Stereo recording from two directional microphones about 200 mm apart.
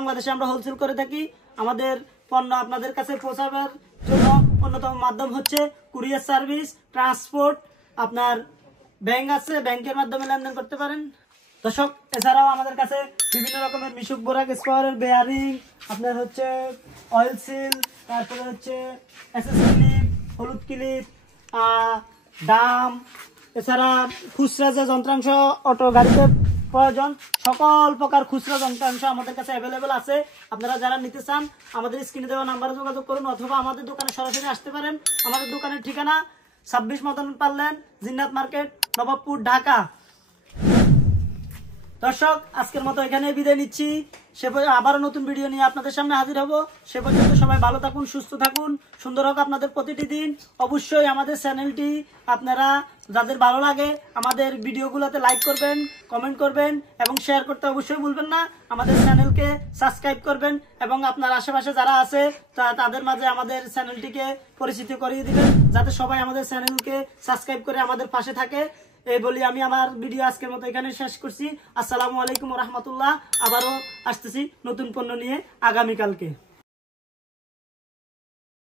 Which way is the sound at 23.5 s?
25° left (ahead or behind).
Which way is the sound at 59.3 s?
5° right (ahead or behind).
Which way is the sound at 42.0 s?
5° right (ahead or behind).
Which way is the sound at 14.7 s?
15° left (ahead or behind).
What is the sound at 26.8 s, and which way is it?
Speech, centre (ahead or behind).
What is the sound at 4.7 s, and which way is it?
Speech, centre (ahead or behind).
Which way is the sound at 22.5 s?
10° right (ahead or behind).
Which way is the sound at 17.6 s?
Centre (ahead or behind).